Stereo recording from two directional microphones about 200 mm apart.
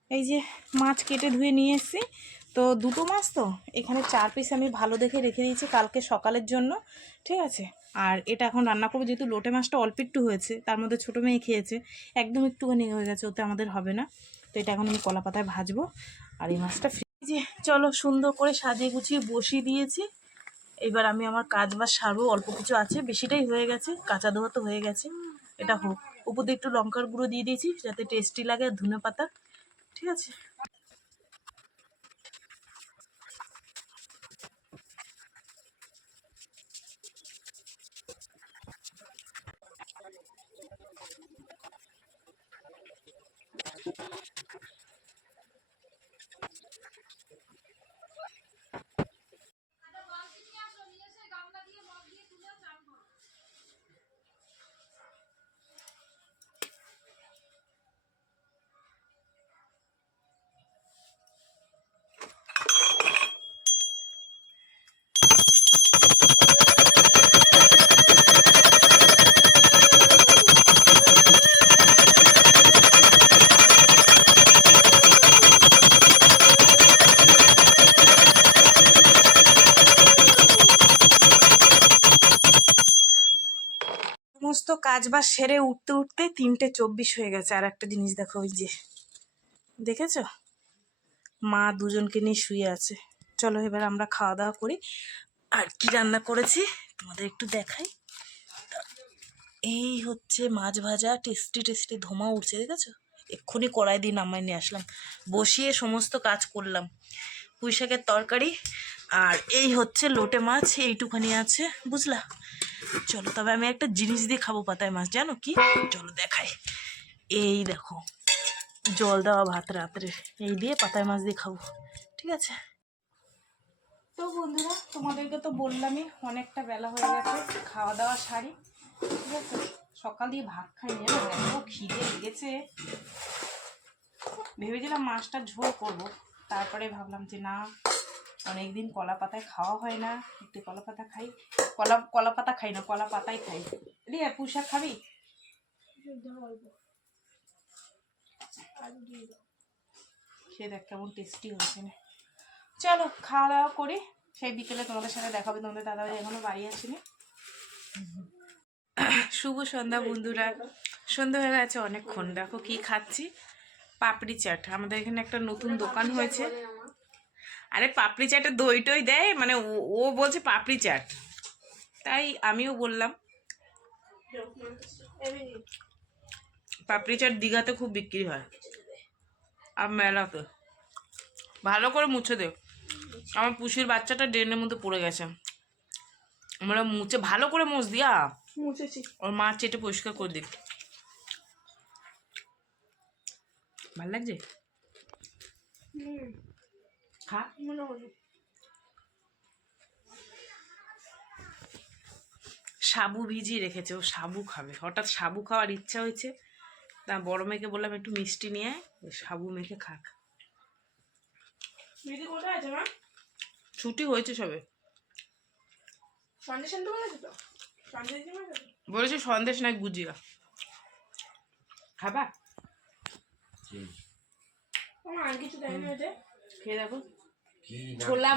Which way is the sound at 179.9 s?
10° left (ahead or behind).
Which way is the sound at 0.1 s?
10° left (ahead or behind).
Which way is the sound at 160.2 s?
5° left (ahead or behind).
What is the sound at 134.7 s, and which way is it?
Speech, centre (ahead or behind).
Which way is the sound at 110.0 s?
5° right (ahead or behind).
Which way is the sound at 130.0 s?
5° right (ahead or behind).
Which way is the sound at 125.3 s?
5° right (ahead or behind).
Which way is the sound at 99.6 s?
10° right (ahead or behind).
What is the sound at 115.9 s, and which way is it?
A woman's voice, 5° left (ahead or behind).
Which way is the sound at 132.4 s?
5° right (ahead or behind).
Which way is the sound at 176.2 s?
10° left (ahead or behind).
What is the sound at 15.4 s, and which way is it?
Speech, 10° left (ahead or behind).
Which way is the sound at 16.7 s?
10° right (ahead or behind).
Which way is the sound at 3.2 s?
20° right (ahead or behind).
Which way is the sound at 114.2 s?
Centre (ahead or behind).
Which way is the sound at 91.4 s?
Centre (ahead or behind).